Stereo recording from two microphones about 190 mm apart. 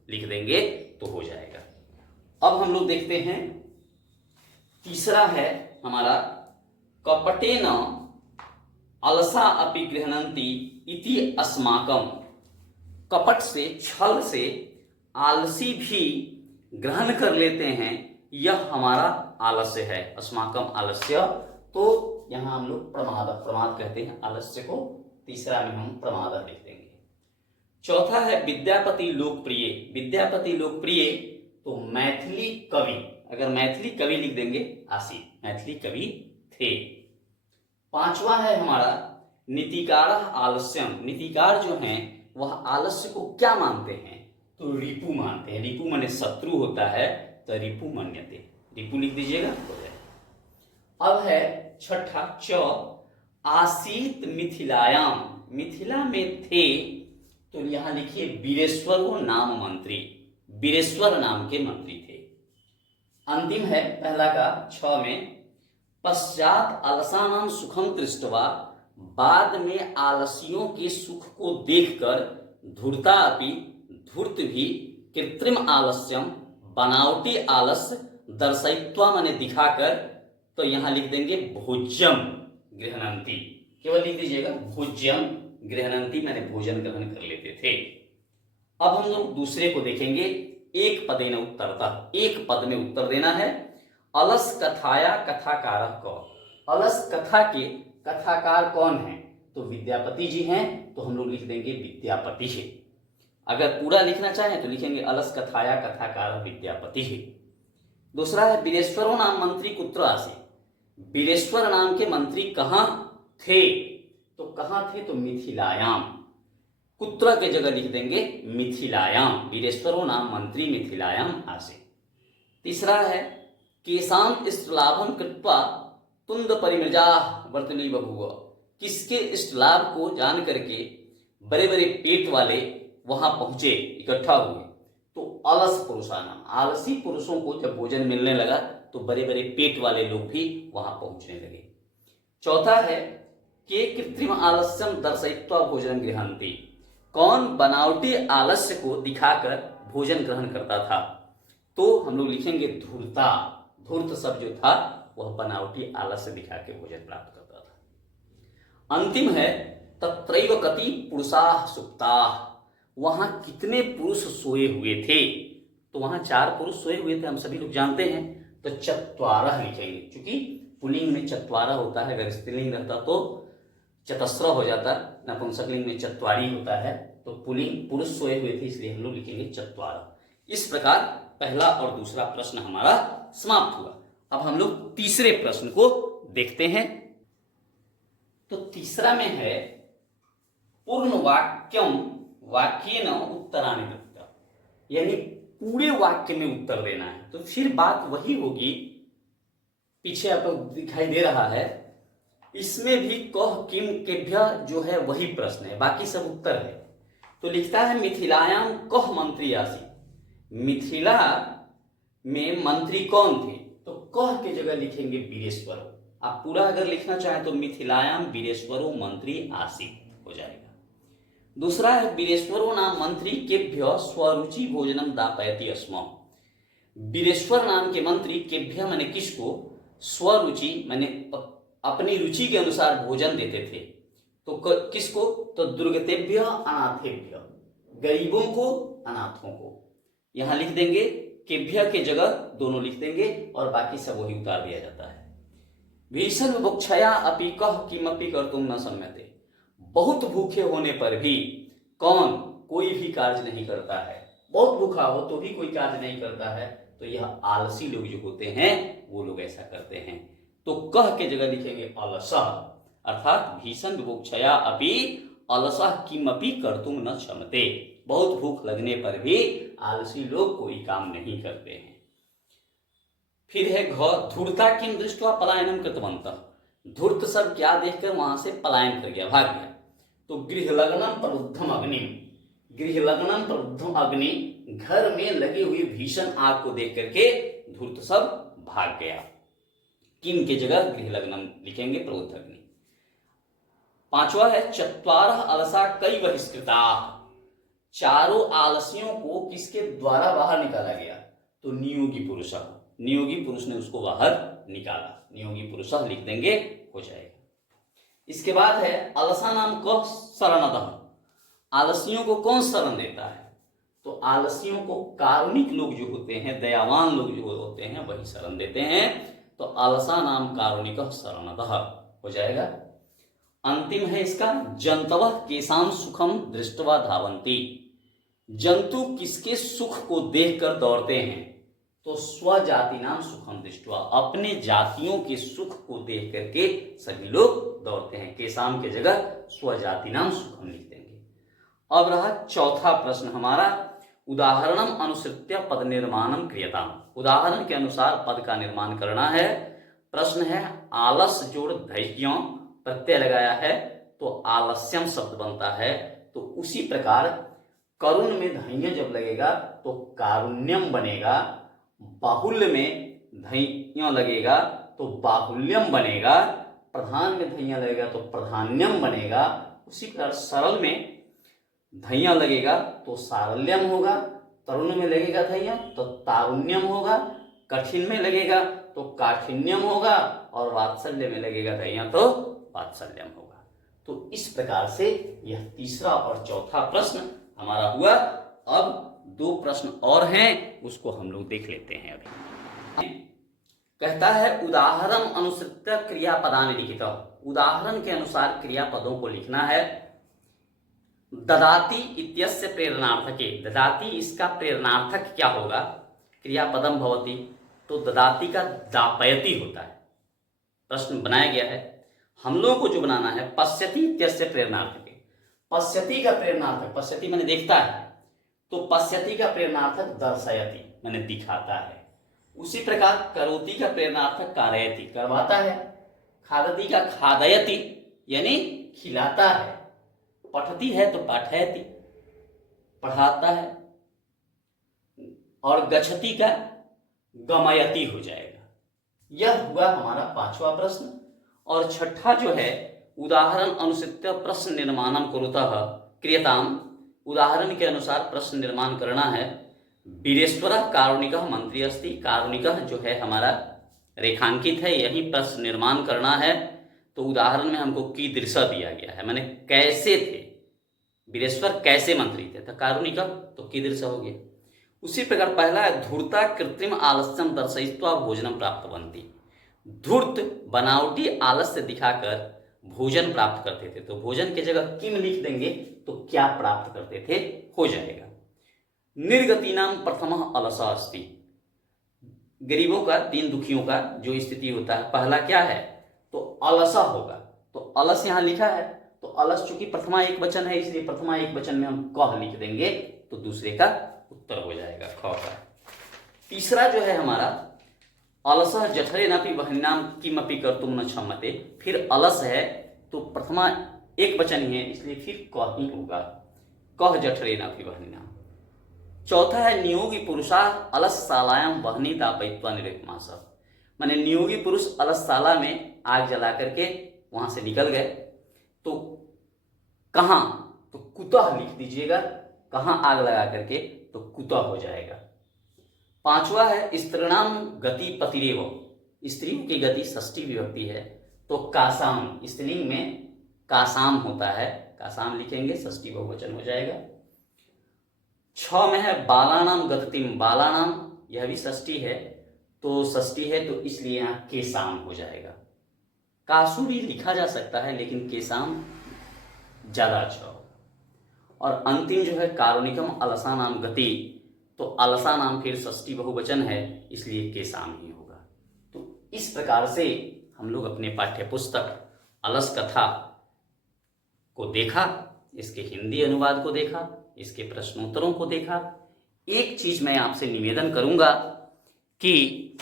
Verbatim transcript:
लिख देंगे तो हो जाएगा। अब हम लोग देखते हैं तीसरा है हमारा कपटेन अलसा अपि गृह्णन्ति इति अस्माकम। कपट से, छल से आलसी भी ग्रहण कर लेते हैं, यह हमारा आलस्य है। अस्माकम आलस्य, तो यहां हम लोग प्रमाद प्रमाद कहते हैं आलस्य को, तीसरा में हम प्रमाद लिख देंगे। चौथा है विद्यापति लोकप्रिय। विद्यापति लोकप्रिय तो मैथिली कवि, अगर मैथिली कवि लिख देंगे आसी, मैथिली कवि थे। पांचवा है हमारा नीतिकार आलस्यम। नीतिकार जो हैं वह आलस्य को क्या मानते हैं, तो रिपु मानते हैं। रिपु माने शत्रु होता है, तो रिपु मन्यते, रिपु लिख दीजिएगा हो जाए। अब है छठा च आसीत मिथिलायाम। मिथिला में थे, तो यहां लिखिए वीरेश्वर वो नाम मंत्री, वीरेश्वर नाम के मंत्री थे। अंतिम है पहला का छ में पश्चात अलसानाम सुखम दृष्ट्वा, बाद में आलसियों के सुख को देखकर धूर्ता अपि, धूर्त भी कृत्रिम आलस्यम, बनावटी आलस्य दर्शयित्वा माने दिखाकर, तो यहां लिख देंगे भोज्यम गृह्णन्ति, केवल लिख दीजिएगा भोज्यम गृह्णन्ति माने भोजन ग्रहण कर लेते थे। अब हम लोग दूसरे को देखेंगे, एक पदेन उत्तरतः, एक पद में उत्तर देना है। अलस कथाया कथाकार को, अलस कथा के कथाकार कौन है, तो विद्यापति जी हैं, तो हम लोग लिख देंगे विद्यापति है। अगर पूरा लिखना चाहें तो लिखेंगे अलस कथाया कथाकार विद्यापति है। दूसरा है वीरेश्वरो नाम मंत्री कुत्र आसी। वीरेश्वर नाम के मंत्री कहां थे, तो कहां थे, तो मिथिलायाम। कुत्र के जगह लिख देंगे मिथिलायाम, वीरेश्वरो नाम मंत्री मिथिलायाम आसे। तीसरा है केशांत इष्टलाभम कृत्वा तुंद परिमृजा वर्तनी बभूव। किसके इष्ट लाभ को जान करके बड़े बड़े पेट वाले वहां पहुंचे, इकट्ठा हुए, तो अलस पुरुषानाम, आलसी पुरुषों को जब भोजन मिलने लगा तो बड़े बड़े पेट वाले लोग भी वहां पहुंचने लगे। चौथा है के कृत्रिम आलस्यम दर्शयित्वा भोजन गृह्णन्ति। कौन बनावटी आलस्य को दिखाकर भोजन ग्रहण करता था, तो हम लोग लिखेंगे धूर्ता। धूर्त सब जो था वह बनावटी आलस्य दिखा के भोजन प्राप्त करता था। अंतिम है तत्रैव कति पुरुषाः सुप्ताः। वहां कितने पुरुष सोए हुए थे, तो वहां चार पुरुष सोए हुए थे, हम सभी लोग जानते हैं, तो चत्वारः लिखेंगे, क्योंकि पुल्लिंग में चत्वारः होता है, अगर स्त्रीलिंग रहता तो चतस्र हो जाता, नपुंसकलिंग में चत्वारी होता है, तो पुल्लिंग पुरुष सोए हुए थे, इसलिए हम लोग लिखेंगे चत्वारः। इस प्रकार पहला और दूसरा प्रश्न हमारा समाप्त हुआ। अब हम लोग तीसरे प्रश्न को देखते हैं। तो तीसरा में है पूर्ण वाक्यम वाक्येन उत्तराणि दत्ता, यानी पूरे वाक्य में उत्तर देना है। तो फिर बात वही होगी, पीछे आपको दिखाई दे रहा है, इसमें भी कह किम केभ्य जो है वही प्रश्न है, बाकी सब उत्तर है। तो लिखता है मिथिलायाम कह मंत्री आसी। मिथिला में मंत्री कौन थे, तो कह के जगह लिखेंगे वीरेश्वर। आप पूरा अगर लिखना चाहें तो मिथिलायाम वीरेश्वरो मंत्री आसी हो जाएगा। दूसरा है वीरेश्वरो नाम मंत्री केभ्य स्वरुचि भोजनम दापयति स्म। वीरेश्वर नाम के मंत्री केभ्य माने किसको, स्वरुचि माने अपनी रुचि के अनुसार भोजन देते थे, तो किसको, तो दुर्गतेभ्य अनाथेभ्य, गरीबों को अनाथों को। यहां लिख देंगे केभ्य के जगह दोनों लिख देंगे और बाकी सब वही उतार दिया जाता है। भीषण बुभुक्षया अपि कह किमपि कर्तुम न सम्यते। बहुत भूखे होने पर भी कौन कोई भी कार्य नहीं करता है, बहुत भूखा हो तो भी कोई कार्य नहीं करता है, तो यह आलसी लोग जो होते हैं वो लोग ऐसा करते हैं। तो कह के जगह लिखेंगे अलसः, अर्थात भीषण बुभुक्षया अपि अलसः किमपि कर्तुम न क्षमते। बहुत भूख लगने पर भी आलसी लोग कोई काम नहीं करते हैं। फिर है घ धूर्ता किम दृष्ट्वा पलायनम कृतवन्तः। धूर्त सब क्या देखकर वहां से पलायन कर गया, भाग गया। तो गृहलग्नम प्ररुद्धम अग्निम, गृहलग्नम प्ररुद्धम अग्नि, घर में लगी हुई भीषण आग को देख करके धूर्त सब भाग गया। किम के जगह गृहलग्नम लिखेंगे प्ररुद्ध अग्नि। पांचवा है चत्वारः अलसा कई बहिष्कृता, चारों आलसियों को किसके द्वारा बाहर निकाला गया, तो नियोगी पुरुष, नियोगी पुरुष ने उसको बाहर निकाला, नियोगी पुरुष लिख देंगे, हो जाएगा। इसके बाद है अलसा नाम कौ शरणदः, आलसियों को कौन शरण देता है, तो आलसियों को कारुणिक लोग जो होते हैं, दयावान लोग जो होते हैं वही शरण देते हैं, तो अलसा नाम कारुणिक शरणदः हो जाएगा। अंतिम है इसका जंतवः केशाम सुखम दृष्ट्वा धावन्ति, जंतु किसके सुख को देखकर दौड़ते हैं, तो स्वजाति नाम सुखम दृष्ट्वा, अपने जातियों के सुख को देख करके सभी लोग दौड़ते हैं, केशाम के जगह स्वजाति नाम सुखम लिख देंगे। अब रहा चौथा प्रश्न हमारा, उदाहरणम अनुसृत्य पद निर्माणम क्रियताम, उदाहरण के अनुसार पद का निर्माण करना है। प्रश्न है आलस जोड़ धैर्यों प्रत्यय लगाया है तो आलस्यम शब्द बनता है, तो उसी प्रकार करुण में धैर्य जब लगेगा तो कारुण्यम बनेगा, बाहुल्य में धैर्य लगेगा तो बाहुल्यम बनेगा, प्रधान में धैर्य लगेगा तो प्रधान्यम बनेगा, उसी प्रकार सरल में धैर्य लगेगा तो सारल्यम होगा, तरुण में लगेगा धैर्य तो तारुण्यम होगा, कठिन में लगेगा तो काठिन्यम होगा, और वात्सल्य में लगेगा धैर्य तो वात्सल्यम होगा। तो इस प्रकार से यह तीसरा और चौथा प्रश्न हमारा हुआ। अब दो प्रश्न और हैं, उसको हम लोग देख लेते हैं। अभी कहता है उदाहरण अनुसृत्य क्रियापदानि लिखित, उदाहरण के अनुसार क्रियापदों को लिखना है। ददाति इत्यस्य प्रेरणार्थके, ददाति इसका प्रेरणार्थक क्या होगा, क्रियापदम भवति, तो ददाति का दापयति होता है। प्रश्न बनाया गया है, हम लोगों को जो बनाना है पश्यति इत्यस्य प्रेरणार्थके, पश्यति का प्रेरणार्थक, पश्यति मैंने देखता है, तो पश्यति का प्रेरणार्थक दर्शयति मैंने दिखाता है। उसी प्रकार करोति का प्रेरणार्थक कारयति करवाता है, खादति का खादयति यानी खिलाता है, पठती है तो पाठयति पढ़ाता है, और गच्छति का गमयति हो जाएगा। यह हुआ हमारा पांचवा प्रश्न। और छठा जो है उदाहरण अनुसृत्य प्रश्न निर्माणम कुरुतः क्रियताम, उदाहरण के अनुसार प्रश्न निर्माण करना है। वीरेश्वरः कारुणिकः मंत्री अस्ति, कारुणिकः जो है हमारा रेखांकित है, यही प्रश्न निर्माण करना है। तो उदाहरण में हमको कीदृश दिया गया है, माने कैसे थे वीरेश्वर, कैसे मंत्री थे, तो कारुणिक तो कीदृश हो गया। उसी प्रकार पहला है धूर्ता कृत्रिम आलस्यम दर्शयित्वा भोजनम प्राप्त बनती, धूर्त बनावटी आलस्य दिखाकर भोजन प्राप्त करते थे, तो भोजन की जगह किम लिख देंगे तो क्या प्राप्त करते थे हो जाएगा। निर्गतिनाम प्रथमः अलस अस्ति, गरीबों का, दीन दुखियों का जो स्थिति होता है पहला क्या है तो अलसा होगा, तो अलस यहां लिखा है, तो अलस चूंकि प्रथमा एक वचन है इसलिए प्रथमा एक वचन में हम कह लिख देंगे तो दूसरे का उत्तर हो जाएगा ख का। तीसरा जो है हमारा अलसः जठरेणापि वह्निनाम किमपि कर्तुम न क्षमते, फिर अलस है तो प्रथमा एक वचन ही है इसलिए फिर क ही होगा, कह जठरेणापि वह्निनाम। चौथा है नियोगी पुरुषा अलसशालायां वह्नि दापयित्वा निरग्मास, माने नियोगी पुरुष अलसशाला में आग जला करके वहां से निकल गए, तो कहां तो कुतः लिख दीजिएगा, कहां आग लगा करके तो कुतः हो जाएगा। पांचवा है स्त्रीणाम गति पतिरेव, स्त्रियों की गति षष्ठी विभक्ति है तो कासाम, स्त्रीलिंग में कासाम होता है, कासाम लिखेंगे षष्ठी बहुवचन हो जाएगा। छ में है बालानाम गतिम, बालानाम यह भी षष्ठी है तो षष्ठी है तो इसलिए यहां केसाम हो जाएगा। कासु भी लिखा जा सकता है लेकिन केसाम ज्यादा अच्छा हो। और अंतिम जो है कारुणिकम अलसा नाम गति, तो अलसा नाम फिर षष्ठी बहुवचन है इसलिए केसाम ही होगा। तो इस प्रकार से हम लोग अपने पाठ्य पुस्तक अलस कथा को देखा, इसके हिंदी अनुवाद को देखा, इसके प्रश्नोत्तरों को देखा। एक चीज मैं आपसे निवेदन करूंगा कि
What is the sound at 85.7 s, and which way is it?
Speech, 45° left (ahead or behind).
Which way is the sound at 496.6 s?
10° left (ahead or behind).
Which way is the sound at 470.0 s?
Centre (ahead or behind).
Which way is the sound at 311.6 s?
25° left (ahead or behind).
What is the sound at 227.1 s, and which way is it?
Speech, 25° left (ahead or behind).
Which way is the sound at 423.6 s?
35° left (ahead or behind).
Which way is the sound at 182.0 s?
40° left (ahead or behind).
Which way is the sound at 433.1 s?
40° left (ahead or behind).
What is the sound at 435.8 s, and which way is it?
Speech, 35° left (ahead or behind).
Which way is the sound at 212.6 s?
15° left (ahead or behind).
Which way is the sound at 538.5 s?
10° left (ahead or behind).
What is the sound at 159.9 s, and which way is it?
Speech, 20° left (ahead or behind).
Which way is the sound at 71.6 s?
25° left (ahead or behind).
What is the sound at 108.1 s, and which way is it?
A man's voice, 20° left (ahead or behind).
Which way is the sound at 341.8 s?
20° left (ahead or behind).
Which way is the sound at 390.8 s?
40° left (ahead or behind).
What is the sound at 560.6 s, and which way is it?
Speech, 15° left (ahead or behind).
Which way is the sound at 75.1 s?
25° left (ahead or behind).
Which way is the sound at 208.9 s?
20° left (ahead or behind).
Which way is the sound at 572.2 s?
45° left (ahead or behind).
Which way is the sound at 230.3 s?
25° left (ahead or behind).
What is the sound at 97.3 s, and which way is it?
A man's voice, 20° left (ahead or behind).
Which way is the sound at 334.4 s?
35° left (ahead or behind).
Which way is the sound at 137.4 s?
20° left (ahead or behind).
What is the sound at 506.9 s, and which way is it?
Speech, 10° left (ahead or behind).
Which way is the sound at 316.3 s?
40° left (ahead or behind).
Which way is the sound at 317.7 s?
25° left (ahead or behind).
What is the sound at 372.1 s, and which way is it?
Speech, 10° left (ahead or behind).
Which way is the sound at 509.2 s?
10° left (ahead or behind).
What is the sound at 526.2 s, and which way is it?
A man's voice, 15° left (ahead or behind).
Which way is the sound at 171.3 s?
20° left (ahead or behind).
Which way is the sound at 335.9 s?
15° left (ahead or behind).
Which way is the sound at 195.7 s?
25° left (ahead or behind).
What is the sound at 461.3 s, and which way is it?
Speech, 5° left (ahead or behind).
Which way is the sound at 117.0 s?
25° left (ahead or behind).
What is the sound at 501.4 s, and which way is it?
Speech, 10° left (ahead or behind).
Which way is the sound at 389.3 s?
60° left (ahead or behind).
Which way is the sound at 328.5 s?
25° left (ahead or behind).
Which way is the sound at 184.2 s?
65° left (ahead or behind).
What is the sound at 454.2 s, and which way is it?
Speech, 10° left (ahead or behind).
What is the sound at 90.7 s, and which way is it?
Speech, 20° left (ahead or behind).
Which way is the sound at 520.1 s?
15° left (ahead or behind).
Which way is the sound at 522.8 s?
15° left (ahead or behind).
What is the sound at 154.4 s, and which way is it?
Speech, 20° left (ahead or behind).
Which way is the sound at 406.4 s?
10° left (ahead or behind).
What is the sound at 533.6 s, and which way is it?
A man's voice, 20° left (ahead or behind).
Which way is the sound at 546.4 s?
20° left (ahead or behind).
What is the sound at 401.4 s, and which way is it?
Speech, 20° left (ahead or behind).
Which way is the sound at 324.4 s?
35° left (ahead or behind).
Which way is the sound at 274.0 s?
30° left (ahead or behind).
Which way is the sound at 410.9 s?
5° left (ahead or behind).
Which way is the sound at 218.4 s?
35° left (ahead or behind).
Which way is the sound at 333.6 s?
40° left (ahead or behind).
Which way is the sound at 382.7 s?
10° left (ahead or behind).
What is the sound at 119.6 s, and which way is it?
A man's voice, 20° left (ahead or behind).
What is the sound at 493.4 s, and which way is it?
A man's voice, 10° left (ahead or behind).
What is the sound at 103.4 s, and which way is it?
A man's voice, 25° left (ahead or behind).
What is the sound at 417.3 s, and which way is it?
Speech, 30° left (ahead or behind).